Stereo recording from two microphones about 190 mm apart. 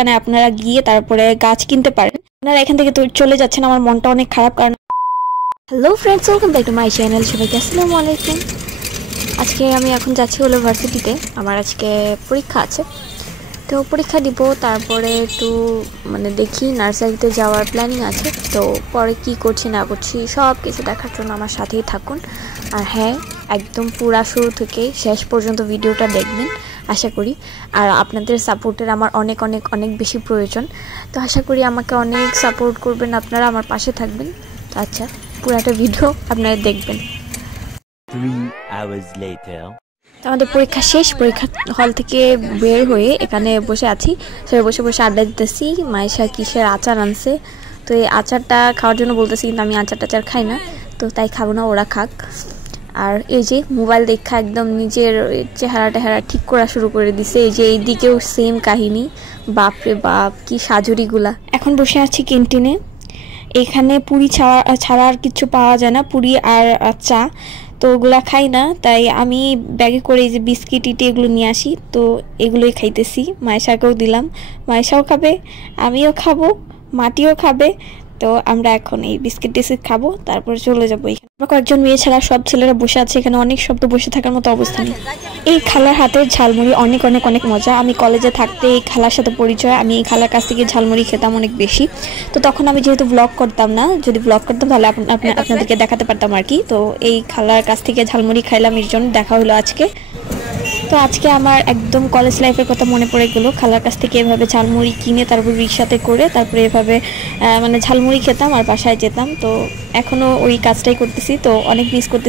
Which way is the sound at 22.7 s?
20° right (ahead or behind).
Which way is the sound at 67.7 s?
30° right (ahead or behind).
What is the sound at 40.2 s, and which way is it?
A woman's voice, 35° right (ahead or behind).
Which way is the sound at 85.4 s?
40° right (ahead or behind).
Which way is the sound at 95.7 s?
35° right (ahead or behind).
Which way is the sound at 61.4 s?
40° right (ahead or behind).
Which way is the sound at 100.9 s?
35° right (ahead or behind).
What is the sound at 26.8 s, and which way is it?
A woman's voice, 20° right (ahead or behind).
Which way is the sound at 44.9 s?
25° right (ahead or behind).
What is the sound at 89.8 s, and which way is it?
Speech, 35° right (ahead or behind).